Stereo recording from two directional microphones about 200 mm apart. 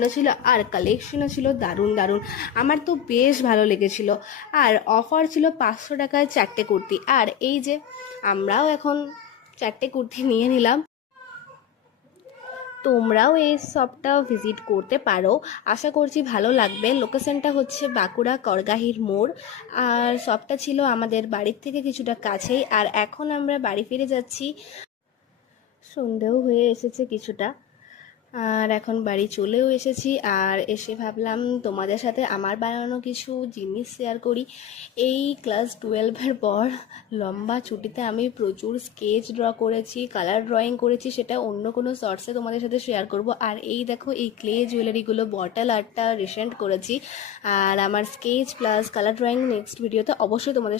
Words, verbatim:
ছিল আর কালেকশনও ছিল দারুণ দারুণ, আমার তো বেশ ভালো লেগেছিল। আর অফার ছিল পাঁচশো টাকায় চারটে কুর্তি। আর এই যে আমরাও এখন চারটে কুর্তি নিয়ে নিলাম। তোমরাও এই শপটা ভিজিট করতে পারো, আশা করছি ভালো লাগবে। লোকেশনটা হচ্ছে বাঁকুড়া করগাহির মোড়। আর শপটা ছিল আমাদের বাড়ির থেকে কিছুটা কাছেই। আর এখন আমরা বাড়ি ফিরে যাচ্ছি, সন্ধেও হয়ে এসেছে কিছুটা, আর এখন বাড়ি চলেও এসেছি। আর এসে ভাবলাম তোমাদের সাথে আমার বানানো কিছু জিনিস শেয়ার করি। এই ক্লাস টুয়েলভের পর লম্বা ছুটিতে আমি প্রচুর স্কেচ ড্র করেছি, কালার ড্রয়িং করেছি, সেটা অন্য কোনো শর্টসে তোমাদের সাথে শেয়ার করব। আর এই দেখো এই ক্লে জুয়েলারিগুলো বটল আর্টটা রিসেন্ট করেছি। আর আমার sketch plus colour drawing next ভিডিওতে অবশ্যই তোমাদের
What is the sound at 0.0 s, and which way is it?
A woman's voice, 45° left (ahead or behind).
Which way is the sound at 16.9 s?
35° left (ahead or behind).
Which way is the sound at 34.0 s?
35° left (ahead or behind).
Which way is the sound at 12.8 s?
40° left (ahead or behind).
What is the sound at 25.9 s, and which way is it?
Speech, 35° left (ahead or behind).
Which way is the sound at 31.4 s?
25° left (ahead or behind).